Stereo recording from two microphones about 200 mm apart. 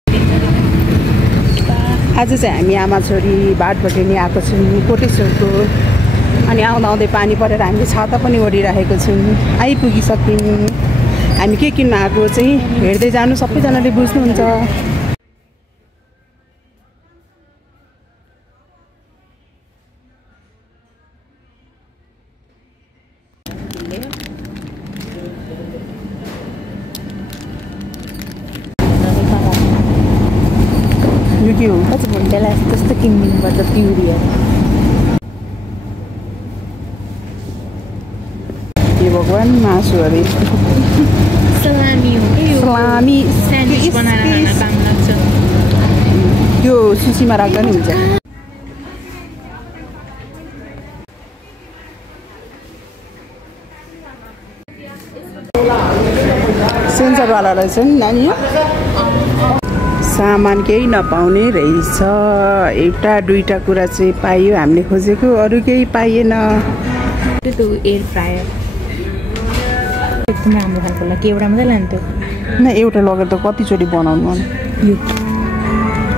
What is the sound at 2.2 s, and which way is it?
Speech, 5° right (ahead or behind).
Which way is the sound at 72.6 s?
5° right (ahead or behind).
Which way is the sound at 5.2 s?
60° left (ahead or behind).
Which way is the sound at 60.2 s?
Centre (ahead or behind).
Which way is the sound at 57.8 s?
20° left (ahead or behind).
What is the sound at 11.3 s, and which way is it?
Speech, centre (ahead or behind).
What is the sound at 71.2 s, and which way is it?
Speech, 50° right (ahead or behind).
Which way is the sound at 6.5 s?
5° left (ahead or behind).